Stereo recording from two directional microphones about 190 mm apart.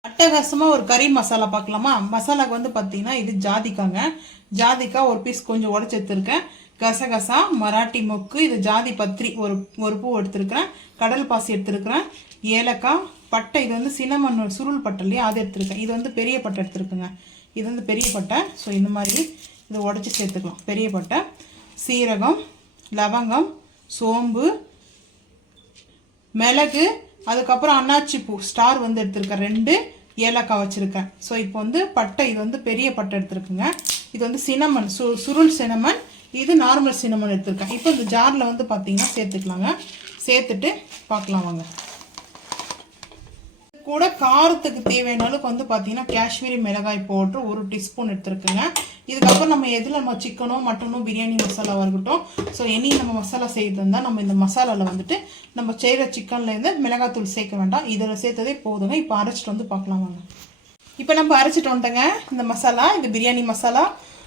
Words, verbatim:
அட்டகாசமாக ஒரு கறி மசாலா பார்க்கலாமா. மசாலாவுக்கு வந்து பார்த்தீங்கன்னா இது ஜாதிக்காங்க. ஜாதிக்காய் ஒரு பீஸ் கொஞ்சம் உடச்சி எடுத்துருக்கேன். கசகசா, மராட்டி மொக்கு, இது ஜாதி பத்திரி ஒரு ஒரு பூ எடுத்துருக்கிறேன். கடல் பாசி எடுத்துருக்கிறேன். ஏலக்காய், பட்டை, இது வந்து சினமன் சுருள் பட்டை இல்லையா, அது எடுத்துருக்கேன். இது வந்து பெரிய பட்டை எடுத்துருக்குங்க. இது வந்து பெரிய பட்டை. ஸோ இந்த மாதிரி இதை உடச்சி சேர்த்துக்கலாம். பெரிய பட்டை, சீரகம், லவங்கம், சோம்பு, மிளகு, அதுக்கப்புறம் அன்னாச்சி பூ ஸ்டார் வந்து எடுத்துருக்கேன். ரெண்டு ஏலக்காய் வச்சுருக்கேன். ஸோ இப்போ வந்து பட்டை, இது வந்து பெரிய பட்டை எடுத்துருக்குங்க. இது வந்து சினமன் சு சுருள் சினமன், இது நார்மல் சினமன் எடுத்துருக்கேன். இப்போ இந்த ஜாரில் வந்து பார்த்தீங்கன்னா சேர்த்துக்கலாங்க. சேர்த்துட்டு பார்க்கலாம் வாங்க. கூட காரத்துக்கு தேவையான அளவுக்கு வந்து பார்த்தீங்கன்னா காஷ்மீரி மிளகாய் போட்டு ஒரு டீஸ்பூன் எடுத்துருக்குங்க. இதுக்கப்புறம் நம்ம எதில் நம்ம சிக்கனோ மட்டனோ பிரியாணி மசாலாவாக இருக்கட்டும், ஸோ எனி நம்ம மசாலா செய்து இருந்தால் நம்ம இந்த மசாலாவில் வந்துட்டு நம்ம செய்கிற சிக்கன்லேருந்து மிளகாத்தூள் சேர்க்க வேண்டாம். இதில் சேர்த்ததே போதுங்க. இப்போ அரைச்சிட்டு வந்து பார்க்கலாம் வாங்க. இப்போ நம்ம அரைச்சிட்டு வந்துட்டோங்க இந்த மசாலா. இது பிரியாணி மசாலா.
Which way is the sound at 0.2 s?
20° right (ahead or behind).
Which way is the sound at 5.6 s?
25° right (ahead or behind).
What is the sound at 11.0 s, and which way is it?
Speech, 20° right (ahead or behind).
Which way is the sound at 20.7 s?
20° right (ahead or behind).